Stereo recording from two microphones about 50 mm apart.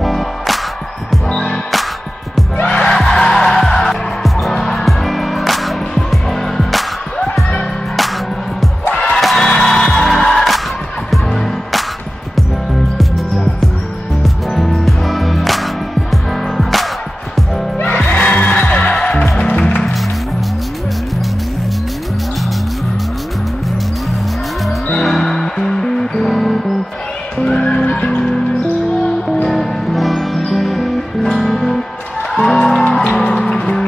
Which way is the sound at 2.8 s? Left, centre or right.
Centre.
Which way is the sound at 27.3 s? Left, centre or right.
Centre.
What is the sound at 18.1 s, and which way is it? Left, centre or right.
Music, left.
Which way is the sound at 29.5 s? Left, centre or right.
Centre.